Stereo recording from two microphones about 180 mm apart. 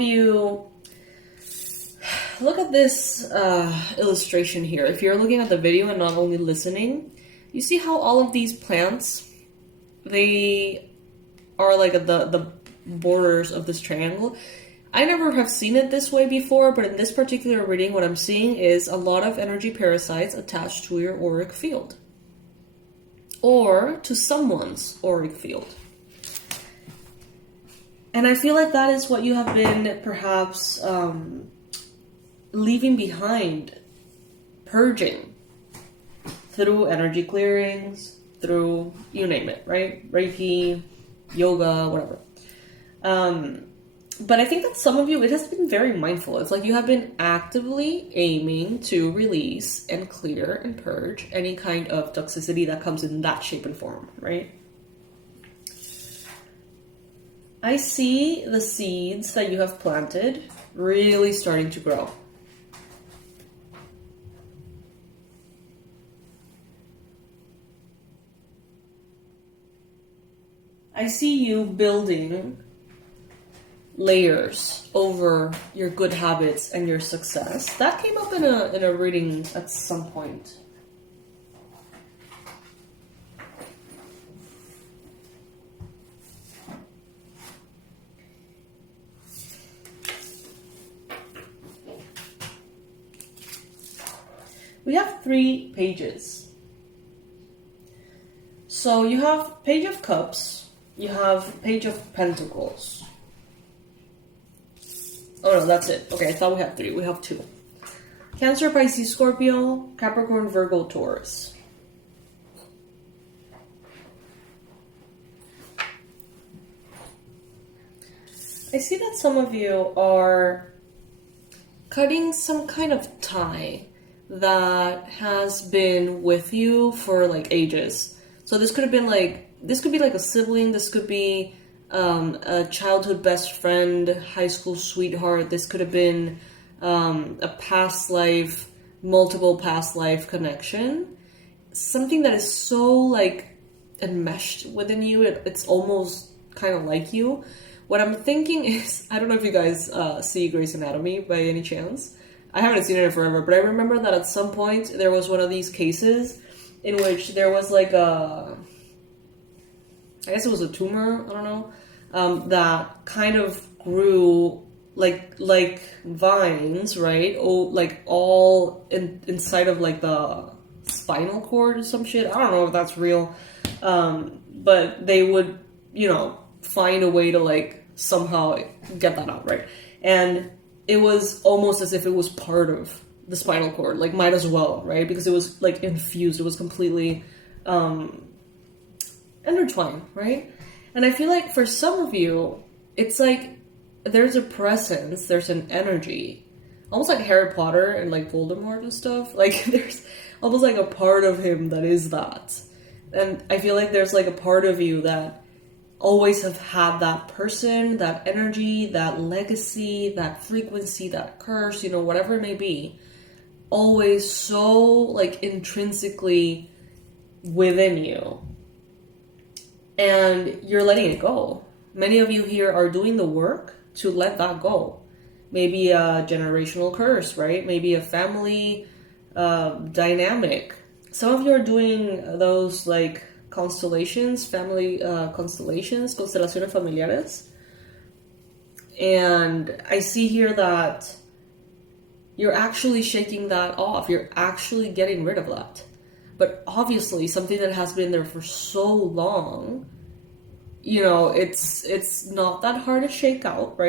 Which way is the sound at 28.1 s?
35° right (ahead or behind).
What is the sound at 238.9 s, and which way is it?
Speech, 35° right (ahead or behind).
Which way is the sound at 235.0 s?
30° right (ahead or behind).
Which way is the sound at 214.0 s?
40° right (ahead or behind).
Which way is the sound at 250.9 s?
45° right (ahead or behind).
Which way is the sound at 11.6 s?
45° right (ahead or behind).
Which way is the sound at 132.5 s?
40° right (ahead or behind).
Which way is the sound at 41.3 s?
45° right (ahead or behind).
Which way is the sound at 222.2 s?
45° right (ahead or behind).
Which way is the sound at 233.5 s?
45° right (ahead or behind).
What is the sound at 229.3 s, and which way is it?
Speech, 35° right (ahead or behind).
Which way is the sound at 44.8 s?
35° right (ahead or behind).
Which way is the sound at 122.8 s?
45° right (ahead or behind).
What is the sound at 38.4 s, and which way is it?
A woman's voice, 45° right (ahead or behind).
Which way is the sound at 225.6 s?
35° right (ahead or behind).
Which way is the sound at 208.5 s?
35° right (ahead or behind).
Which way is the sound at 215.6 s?
40° right (ahead or behind).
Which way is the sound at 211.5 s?
35° right (ahead or behind).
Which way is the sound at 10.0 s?
45° right (ahead or behind).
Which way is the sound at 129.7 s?
45° right (ahead or behind).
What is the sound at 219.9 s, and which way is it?
A woman's voice, 35° right (ahead or behind).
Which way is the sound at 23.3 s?
50° right (ahead or behind).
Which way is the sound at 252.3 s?
40° right (ahead or behind).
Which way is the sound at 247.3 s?
40° right (ahead or behind).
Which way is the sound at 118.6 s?
40° right (ahead or behind).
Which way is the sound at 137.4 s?
45° right (ahead or behind).